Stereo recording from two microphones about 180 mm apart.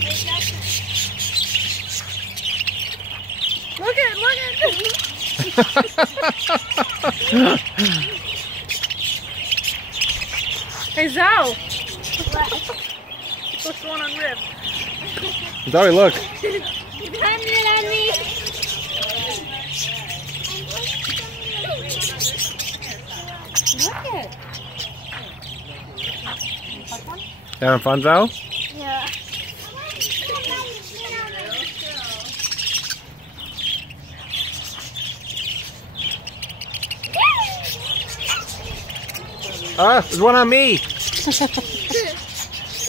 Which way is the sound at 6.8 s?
5° left (ahead or behind).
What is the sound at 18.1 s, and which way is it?
Bird, 15° left (ahead or behind).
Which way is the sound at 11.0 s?
5° left (ahead or behind).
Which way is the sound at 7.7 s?
15° left (ahead or behind).